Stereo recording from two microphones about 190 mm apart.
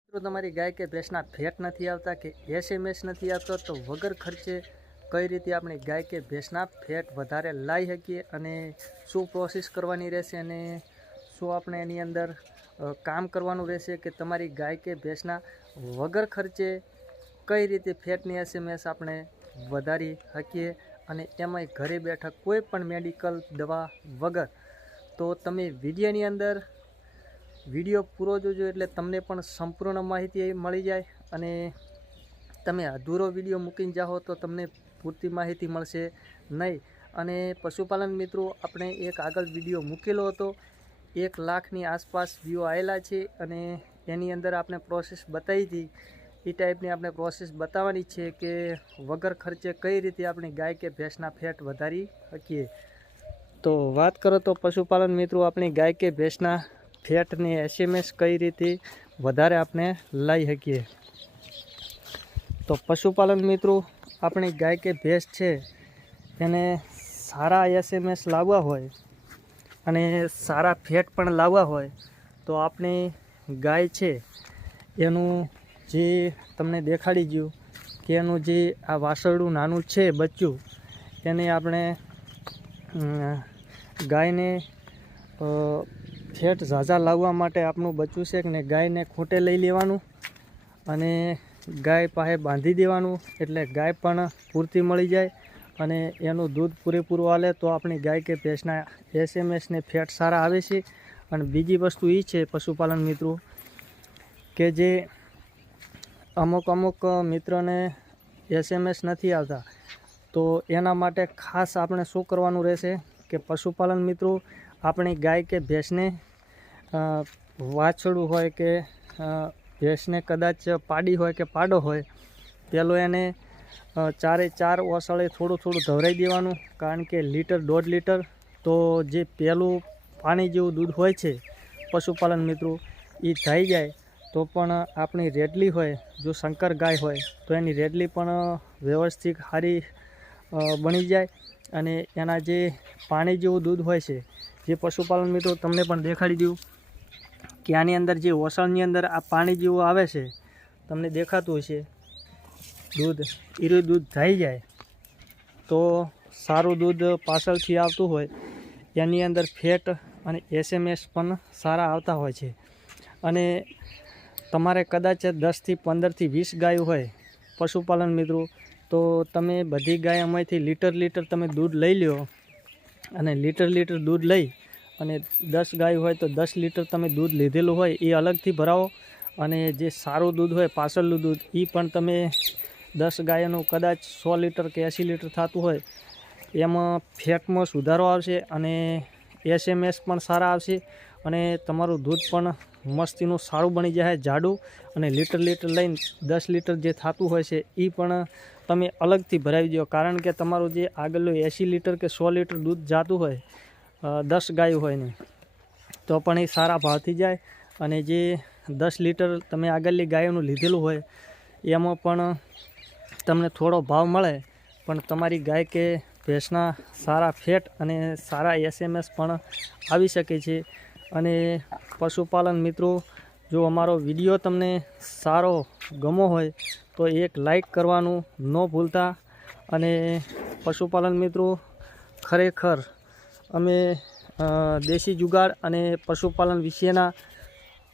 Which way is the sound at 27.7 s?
5° right (ahead or behind).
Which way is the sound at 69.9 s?
10° right (ahead or behind).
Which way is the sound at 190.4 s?
5° left (ahead or behind).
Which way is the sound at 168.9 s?
10° right (ahead or behind).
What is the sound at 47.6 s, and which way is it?
Speech, 5° right (ahead or behind).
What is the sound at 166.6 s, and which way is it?
Speech, centre (ahead or behind).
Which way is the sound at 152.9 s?
5° right (ahead or behind).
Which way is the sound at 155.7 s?
5° left (ahead or behind).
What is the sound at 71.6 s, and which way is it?
Speech, 5° right (ahead or behind).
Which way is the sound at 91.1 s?
5° right (ahead or behind).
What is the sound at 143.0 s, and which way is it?
Speech, 10° right (ahead or behind).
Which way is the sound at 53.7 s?
35° left (ahead or behind).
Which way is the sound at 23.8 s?
5° right (ahead or behind).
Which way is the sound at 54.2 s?
15° left (ahead or behind).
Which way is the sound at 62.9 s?
10° left (ahead or behind).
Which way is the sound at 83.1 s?
10° right (ahead or behind).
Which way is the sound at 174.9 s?
15° left (ahead or behind).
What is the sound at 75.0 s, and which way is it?
Speech, 25° right (ahead or behind).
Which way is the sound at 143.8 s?
5° right (ahead or behind).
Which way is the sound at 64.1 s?
10° right (ahead or behind).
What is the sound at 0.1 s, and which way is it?
Speech, 5° right (ahead or behind).